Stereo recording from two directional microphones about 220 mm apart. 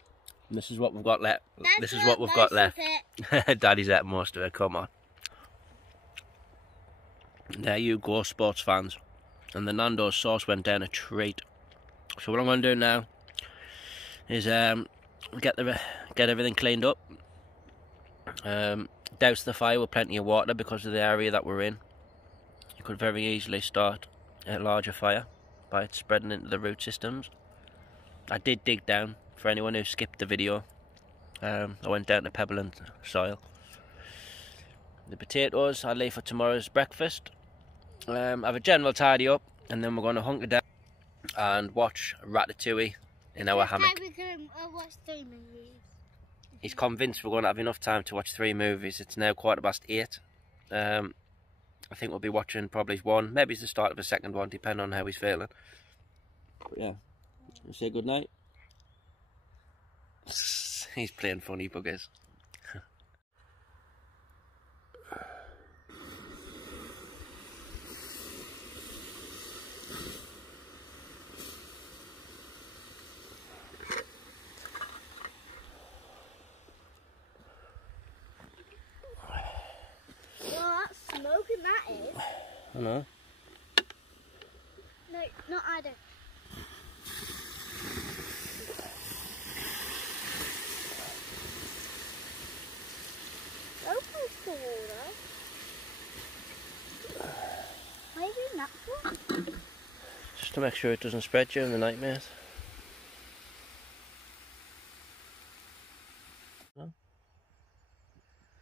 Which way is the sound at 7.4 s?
Centre (ahead or behind).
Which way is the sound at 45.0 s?
20° right (ahead or behind).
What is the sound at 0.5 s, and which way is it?
Speech, 20° left (ahead or behind).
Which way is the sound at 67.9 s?
15° left (ahead or behind).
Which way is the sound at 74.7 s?
25° left (ahead or behind).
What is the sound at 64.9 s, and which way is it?
Wail, 5° left (ahead or behind).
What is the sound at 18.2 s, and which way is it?
Speech, centre (ahead or behind).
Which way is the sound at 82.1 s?
20° left (ahead or behind).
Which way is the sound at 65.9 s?
20° left (ahead or behind).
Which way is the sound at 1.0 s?
Centre (ahead or behind).